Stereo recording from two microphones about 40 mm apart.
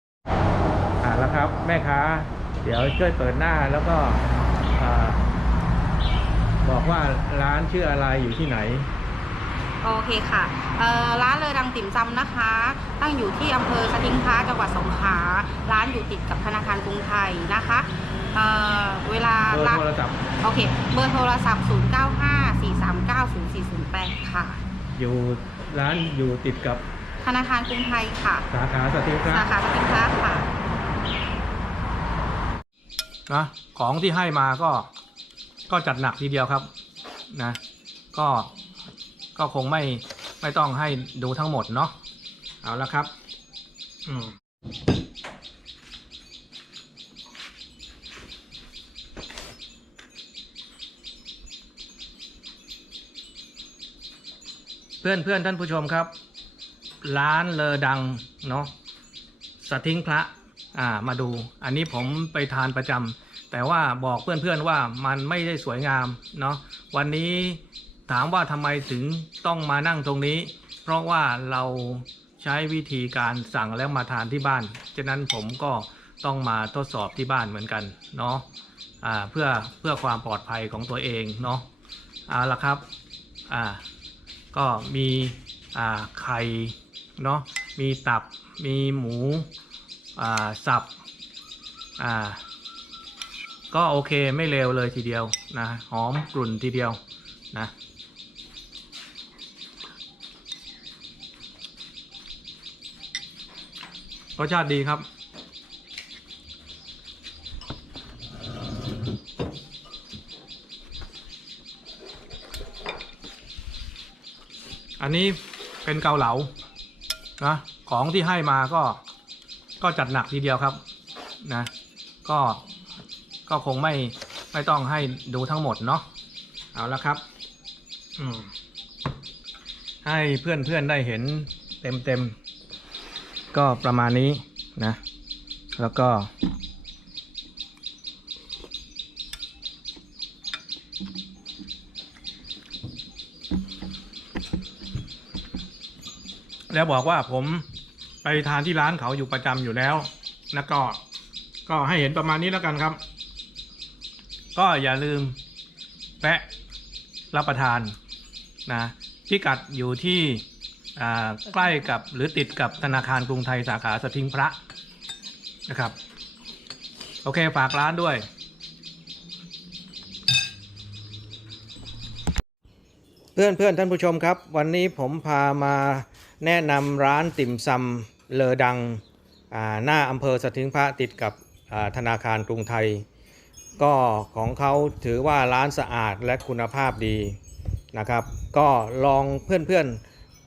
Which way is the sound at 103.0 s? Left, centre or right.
Centre.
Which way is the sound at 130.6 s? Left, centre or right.
Right.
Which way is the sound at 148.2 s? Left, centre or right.
Centre.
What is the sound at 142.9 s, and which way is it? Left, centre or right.
Bird, right.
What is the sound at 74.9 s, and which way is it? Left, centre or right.
Cutlery, centre.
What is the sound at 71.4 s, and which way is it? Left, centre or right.
Speech, right.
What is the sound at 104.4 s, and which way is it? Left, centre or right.
Speech, right.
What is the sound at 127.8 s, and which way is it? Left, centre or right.
Bird, centre.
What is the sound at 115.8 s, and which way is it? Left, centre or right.
Bird, right.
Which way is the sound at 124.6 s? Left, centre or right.
Right.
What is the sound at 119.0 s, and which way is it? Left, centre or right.
Bird, centre.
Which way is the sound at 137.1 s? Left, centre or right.
Right.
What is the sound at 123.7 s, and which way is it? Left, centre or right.
Speech, centre.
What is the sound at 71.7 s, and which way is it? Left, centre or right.
Cutlery, centre.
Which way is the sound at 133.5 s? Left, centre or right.
Right.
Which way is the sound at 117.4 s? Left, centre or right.
Right.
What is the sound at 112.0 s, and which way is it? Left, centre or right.
Dishes, centre.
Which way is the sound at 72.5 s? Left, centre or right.
Right.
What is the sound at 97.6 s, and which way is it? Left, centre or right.
Duck, right.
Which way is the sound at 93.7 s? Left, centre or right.
Right.